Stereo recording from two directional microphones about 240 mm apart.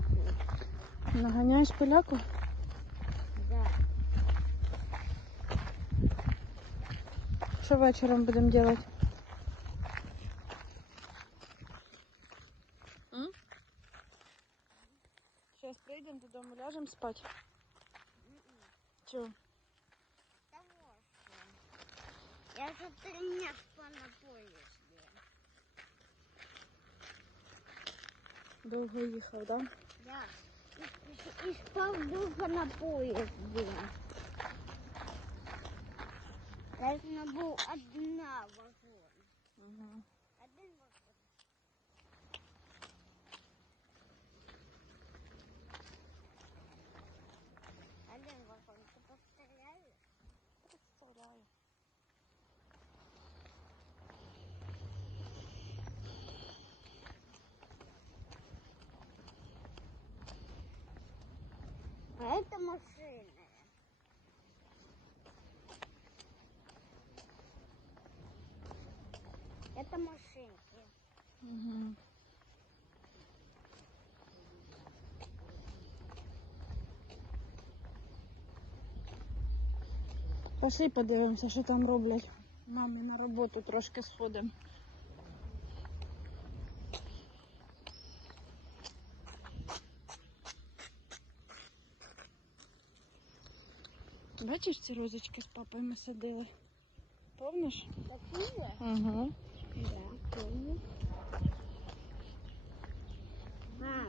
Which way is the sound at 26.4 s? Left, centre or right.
Centre.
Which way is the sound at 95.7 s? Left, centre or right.
Left.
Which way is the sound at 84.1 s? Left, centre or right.
Right.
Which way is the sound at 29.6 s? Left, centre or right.
Centre.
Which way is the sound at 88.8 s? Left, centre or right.
Centre.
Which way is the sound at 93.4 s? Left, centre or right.
Centre.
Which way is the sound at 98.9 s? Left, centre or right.
Centre.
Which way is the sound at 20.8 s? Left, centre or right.
Centre.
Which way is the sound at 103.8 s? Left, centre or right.
Left.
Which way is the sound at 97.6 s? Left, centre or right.
Left.